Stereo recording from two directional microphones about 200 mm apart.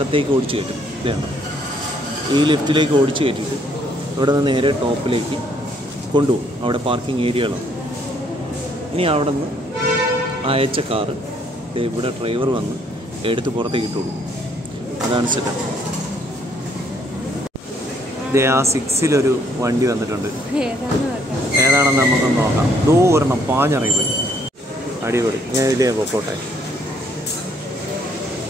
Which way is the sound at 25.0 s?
15° right (ahead or behind).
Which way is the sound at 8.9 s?
30° right (ahead or behind).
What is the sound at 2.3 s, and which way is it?
Speech, 20° right (ahead or behind).